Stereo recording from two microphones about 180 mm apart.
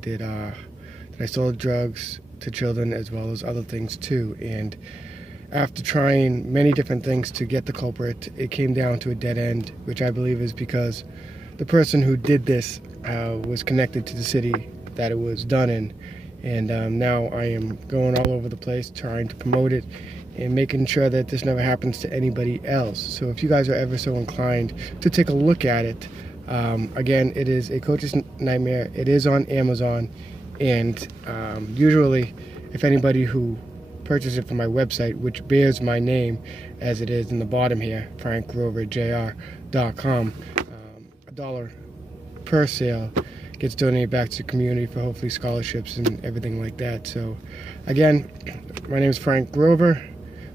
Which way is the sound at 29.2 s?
30° right (ahead or behind).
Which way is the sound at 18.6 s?
30° right (ahead or behind).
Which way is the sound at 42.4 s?
30° right (ahead or behind).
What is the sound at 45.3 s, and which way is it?
Speech, 30° right (ahead or behind).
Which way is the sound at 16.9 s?
30° right (ahead or behind).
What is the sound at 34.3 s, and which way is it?
Speech, centre (ahead or behind).